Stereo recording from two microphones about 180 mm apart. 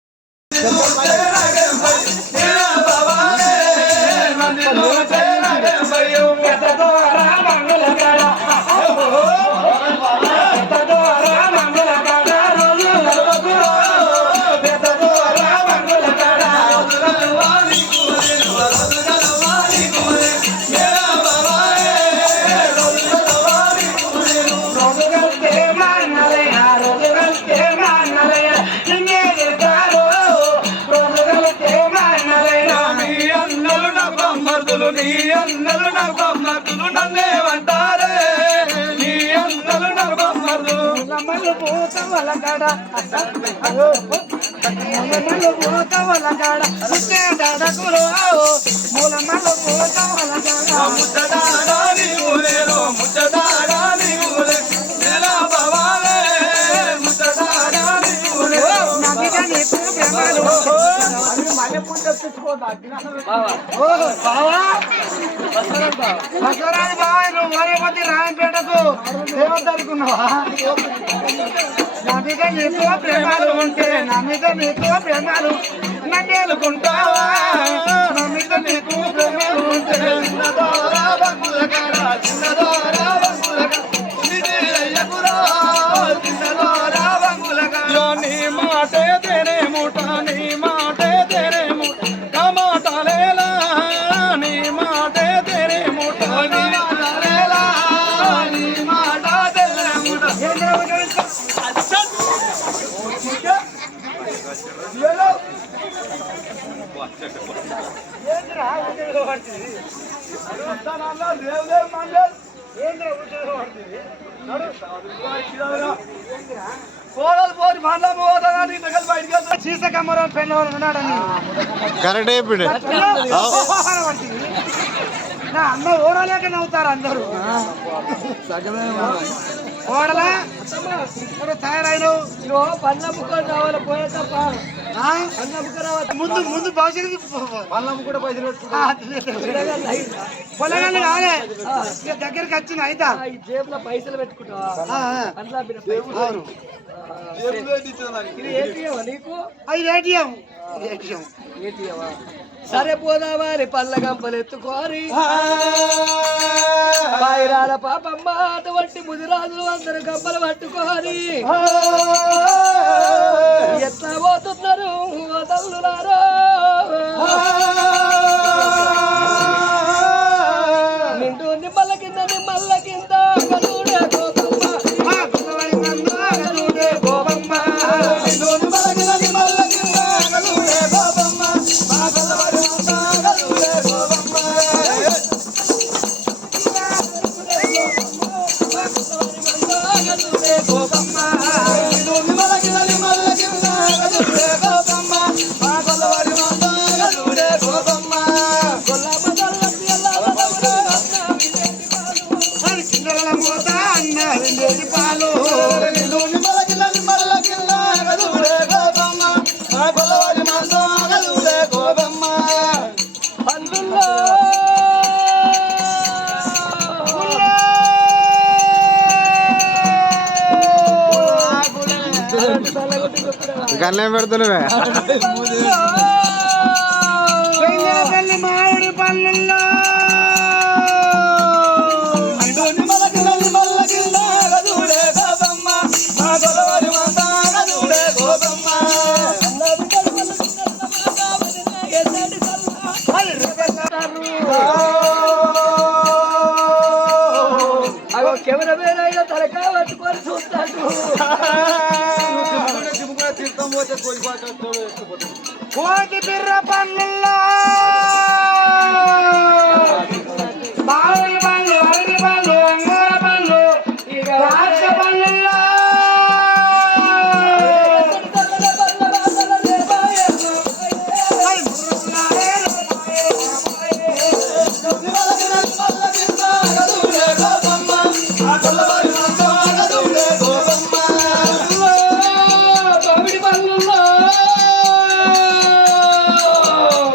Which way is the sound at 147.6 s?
10° left (ahead or behind).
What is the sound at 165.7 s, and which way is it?
Music, centre (ahead or behind).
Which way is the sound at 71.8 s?
Centre (ahead or behind).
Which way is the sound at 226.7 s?
15° left (ahead or behind).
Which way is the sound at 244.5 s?
15° left (ahead or behind).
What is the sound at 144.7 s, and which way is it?
A man's voice, 10° right (ahead or behind).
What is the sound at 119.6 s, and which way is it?
Speech, 5° right (ahead or behind).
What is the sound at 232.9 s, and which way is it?
Music, 25° left (ahead or behind).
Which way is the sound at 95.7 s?
Centre (ahead or behind).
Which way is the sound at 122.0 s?
Centre (ahead or behind).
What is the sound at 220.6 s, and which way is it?
Music, 5° left (ahead or behind).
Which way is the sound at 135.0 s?
Centre (ahead or behind).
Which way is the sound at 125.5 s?
15° right (ahead or behind).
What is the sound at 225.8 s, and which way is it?
Music, 5° right (ahead or behind).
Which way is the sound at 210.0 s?
10° left (ahead or behind).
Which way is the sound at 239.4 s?
10° left (ahead or behind).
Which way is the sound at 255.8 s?
10° right (ahead or behind).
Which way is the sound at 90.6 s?
Centre (ahead or behind).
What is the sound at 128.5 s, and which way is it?
A man's voice, 25° right (ahead or behind).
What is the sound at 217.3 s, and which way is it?
Music, 10° right (ahead or behind).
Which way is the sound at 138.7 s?
5° right (ahead or behind).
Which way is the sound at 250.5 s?
5° left (ahead or behind).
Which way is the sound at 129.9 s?
10° right (ahead or behind).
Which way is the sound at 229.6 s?
5° right (ahead or behind).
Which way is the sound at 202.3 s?
5° left (ahead or behind).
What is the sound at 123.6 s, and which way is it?
Speech, 15° right (ahead or behind).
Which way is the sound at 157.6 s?
5° right (ahead or behind).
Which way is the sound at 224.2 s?
5° left (ahead or behind).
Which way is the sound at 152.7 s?
5° left (ahead or behind).